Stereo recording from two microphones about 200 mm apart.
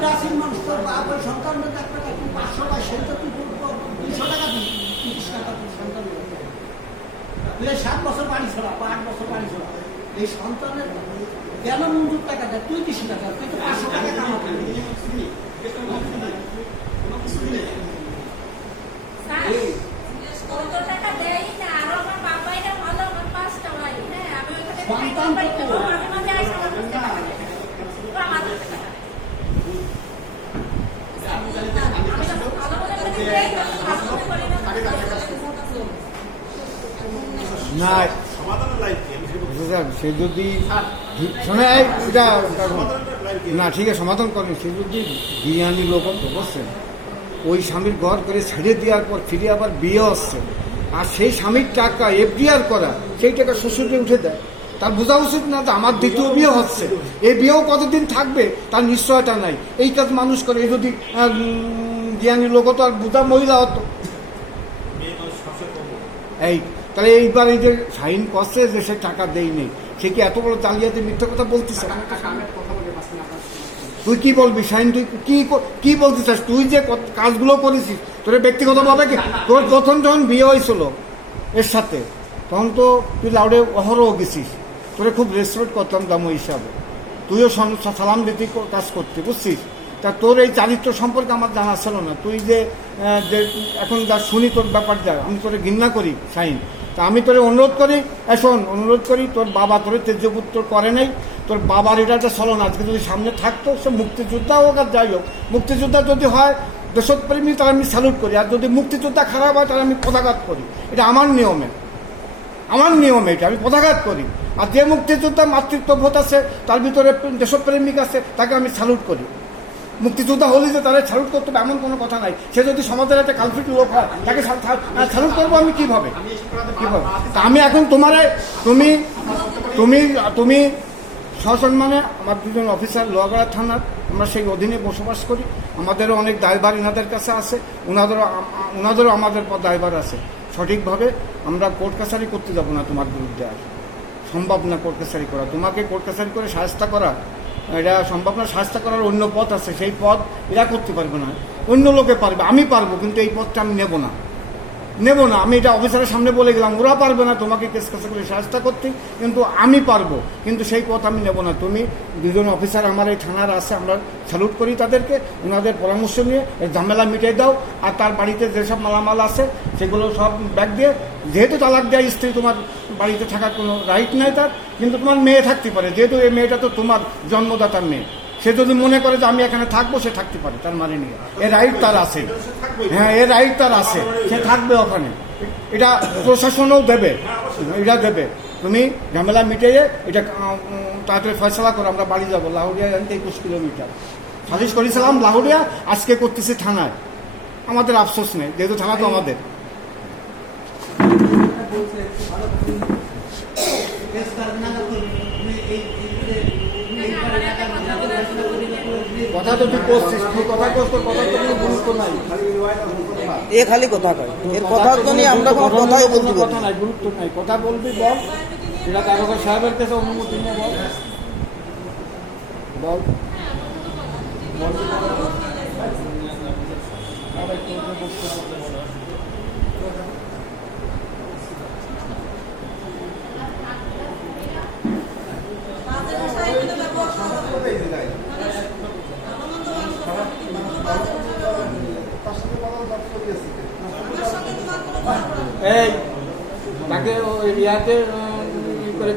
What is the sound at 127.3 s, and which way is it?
A man's voice, 35° right (ahead or behind).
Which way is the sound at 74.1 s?
35° right (ahead or behind).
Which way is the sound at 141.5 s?
40° right (ahead or behind).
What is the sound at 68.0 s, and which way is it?
Speech, 35° right (ahead or behind).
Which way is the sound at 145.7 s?
40° right (ahead or behind).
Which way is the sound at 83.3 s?
35° right (ahead or behind).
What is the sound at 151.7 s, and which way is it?
A man's voice, 40° right (ahead or behind).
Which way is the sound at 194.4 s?
40° right (ahead or behind).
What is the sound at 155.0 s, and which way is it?
A man's voice, 40° right (ahead or behind).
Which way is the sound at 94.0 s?
35° right (ahead or behind).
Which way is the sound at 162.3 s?
40° right (ahead or behind).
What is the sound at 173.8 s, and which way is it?
Speech, 40° right (ahead or behind).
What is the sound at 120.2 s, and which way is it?
A man's voice, 40° right (ahead or behind).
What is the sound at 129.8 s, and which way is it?
A man's voice, 35° right (ahead or behind).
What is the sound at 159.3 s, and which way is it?
Speech, 40° right (ahead or behind).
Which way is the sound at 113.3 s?
40° right (ahead or behind).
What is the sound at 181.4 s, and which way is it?
A man's voice, 35° right (ahead or behind).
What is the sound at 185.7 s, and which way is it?
A man's voice, 35° right (ahead or behind).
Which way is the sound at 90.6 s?
35° right (ahead or behind).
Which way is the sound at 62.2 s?
30° right (ahead or behind).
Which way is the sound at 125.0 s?
35° right (ahead or behind).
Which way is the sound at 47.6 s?
35° right (ahead or behind).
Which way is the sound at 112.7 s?
40° right (ahead or behind).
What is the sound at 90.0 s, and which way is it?
Speech, 40° right (ahead or behind).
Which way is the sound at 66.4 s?
35° right (ahead or behind).